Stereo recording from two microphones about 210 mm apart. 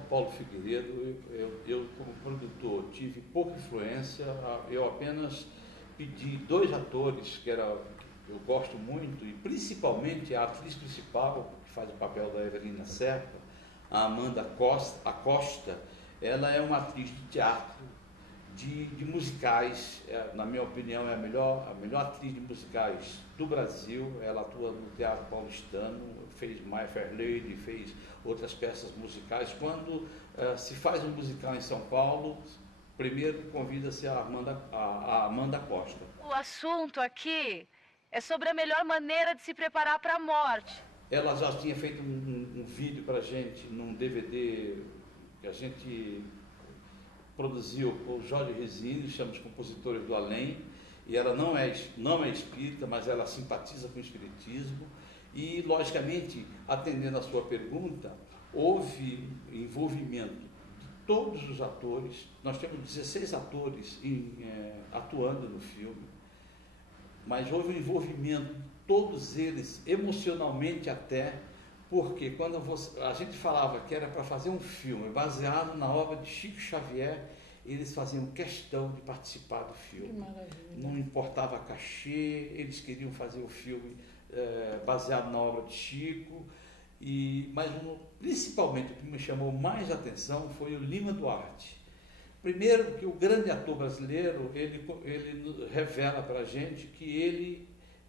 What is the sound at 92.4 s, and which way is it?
A man's voice, 50° left (ahead or behind).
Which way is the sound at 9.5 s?
50° left (ahead or behind).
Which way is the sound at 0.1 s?
50° left (ahead or behind).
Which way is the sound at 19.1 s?
50° left (ahead or behind).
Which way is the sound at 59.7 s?
50° left (ahead or behind).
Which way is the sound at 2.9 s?
50° left (ahead or behind).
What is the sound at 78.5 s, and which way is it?
Speech, 50° left (ahead or behind).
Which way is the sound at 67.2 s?
50° left (ahead or behind).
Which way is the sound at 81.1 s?
50° left (ahead or behind).